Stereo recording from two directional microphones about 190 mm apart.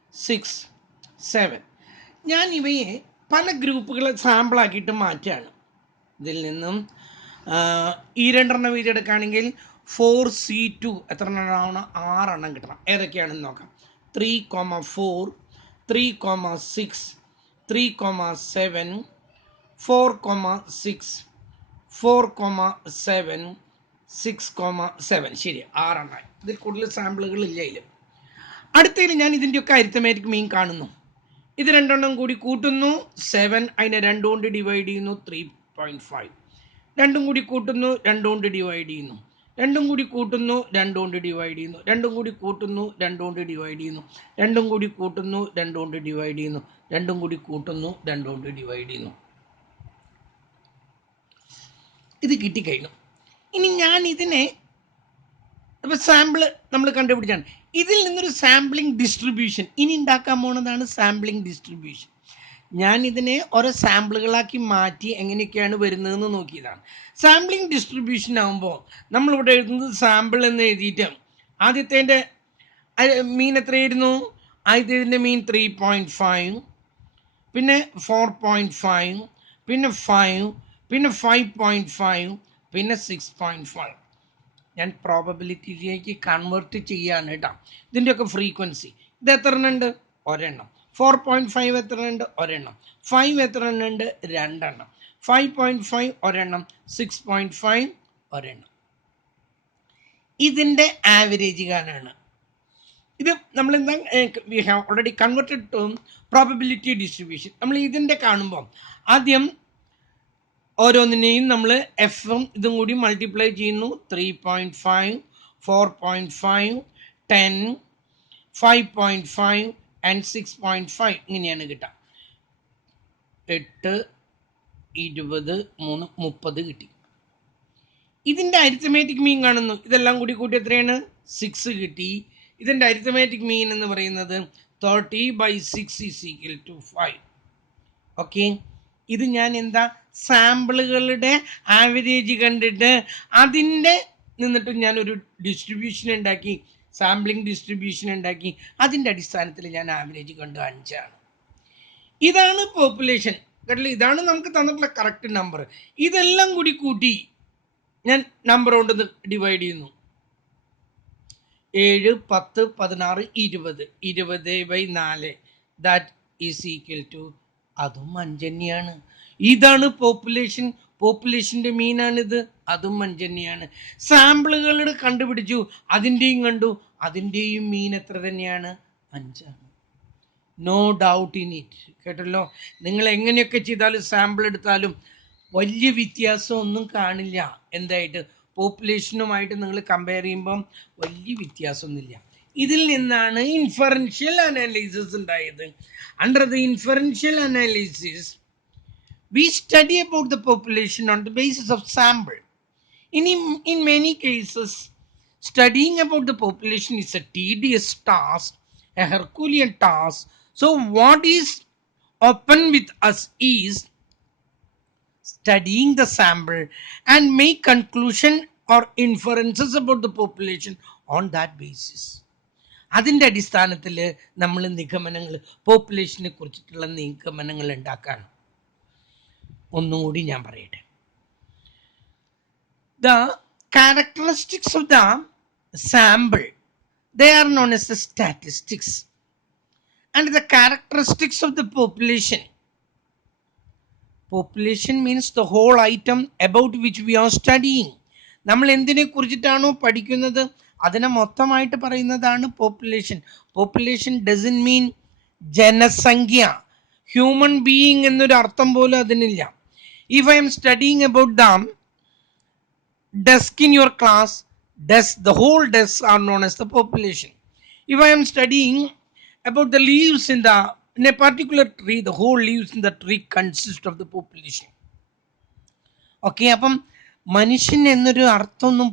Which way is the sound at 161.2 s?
40° right (ahead or behind).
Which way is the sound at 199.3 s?
50° right (ahead or behind).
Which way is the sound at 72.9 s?
55° right (ahead or behind).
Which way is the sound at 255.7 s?
50° right (ahead or behind).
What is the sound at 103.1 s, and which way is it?
Speech, 40° right (ahead or behind).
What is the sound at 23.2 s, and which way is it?
Speech, 30° right (ahead or behind).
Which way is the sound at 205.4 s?
55° right (ahead or behind).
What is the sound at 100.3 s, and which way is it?
Speech, 40° right (ahead or behind).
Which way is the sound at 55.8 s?
40° right (ahead or behind).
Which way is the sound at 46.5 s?
40° right (ahead or behind).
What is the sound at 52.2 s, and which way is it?
A woman's voice, 50° right (ahead or behind).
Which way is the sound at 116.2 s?
35° right (ahead or behind).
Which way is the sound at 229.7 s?
50° right (ahead or behind).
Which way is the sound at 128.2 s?
40° right (ahead or behind).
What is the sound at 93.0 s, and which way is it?
Speech, 40° right (ahead or behind).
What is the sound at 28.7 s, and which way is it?
Speech, 45° right (ahead or behind).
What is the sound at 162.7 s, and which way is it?
Speech, 45° right (ahead or behind).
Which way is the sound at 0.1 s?
35° right (ahead or behind).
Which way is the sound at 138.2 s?
40° right (ahead or behind).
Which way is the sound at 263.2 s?
50° right (ahead or behind).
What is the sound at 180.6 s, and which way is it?
Speech, 45° right (ahead or behind).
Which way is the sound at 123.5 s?
40° right (ahead or behind).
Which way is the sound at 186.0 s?
45° right (ahead or behind).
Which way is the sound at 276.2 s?
55° right (ahead or behind).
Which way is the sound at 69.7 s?
40° right (ahead or behind).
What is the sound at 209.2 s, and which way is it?
Speech, 40° right (ahead or behind).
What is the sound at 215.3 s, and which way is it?
Speech, 50° right (ahead or behind).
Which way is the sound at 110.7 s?
40° right (ahead or behind).